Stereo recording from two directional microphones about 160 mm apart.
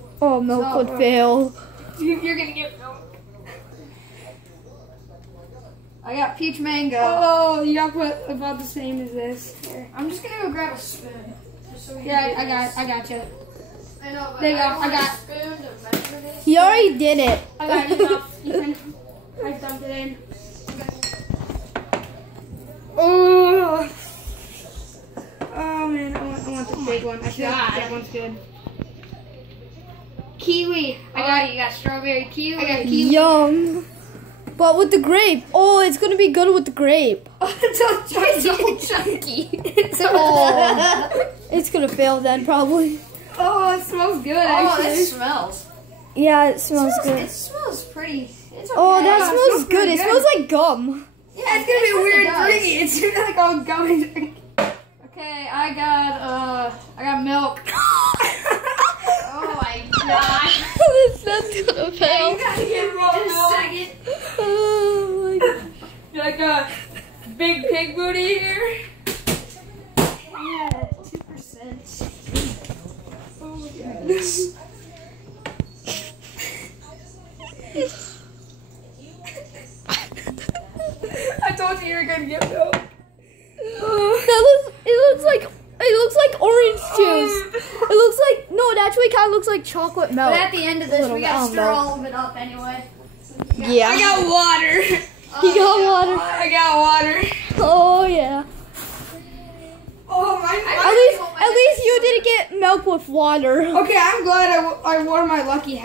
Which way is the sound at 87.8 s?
20° right (ahead or behind).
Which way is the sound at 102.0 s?
20° right (ahead or behind).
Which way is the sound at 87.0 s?
20° right (ahead or behind).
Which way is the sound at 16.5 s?
35° right (ahead or behind).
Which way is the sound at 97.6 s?
40° right (ahead or behind).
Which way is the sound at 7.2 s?
10° left (ahead or behind).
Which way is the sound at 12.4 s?
40° right (ahead or behind).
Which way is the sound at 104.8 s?
10° left (ahead or behind).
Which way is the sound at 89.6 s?
20° right (ahead or behind).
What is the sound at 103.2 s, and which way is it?
A woman's voice, 5° right (ahead or behind).